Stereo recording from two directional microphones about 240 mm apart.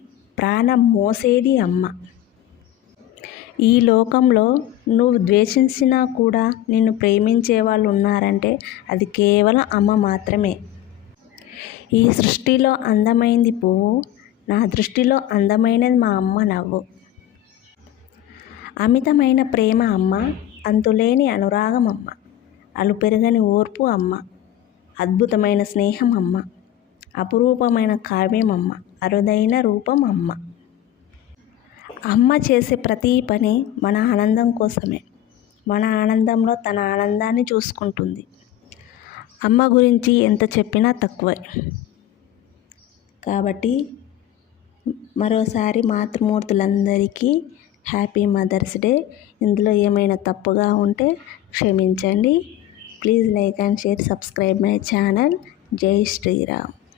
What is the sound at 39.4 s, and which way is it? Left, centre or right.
Speech, left.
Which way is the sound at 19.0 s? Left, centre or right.
Left.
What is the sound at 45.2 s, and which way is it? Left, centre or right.
Speech, left.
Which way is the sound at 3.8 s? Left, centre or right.
Left.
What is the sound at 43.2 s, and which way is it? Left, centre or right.
Speech, left.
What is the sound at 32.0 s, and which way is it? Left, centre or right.
A woman's voice, left.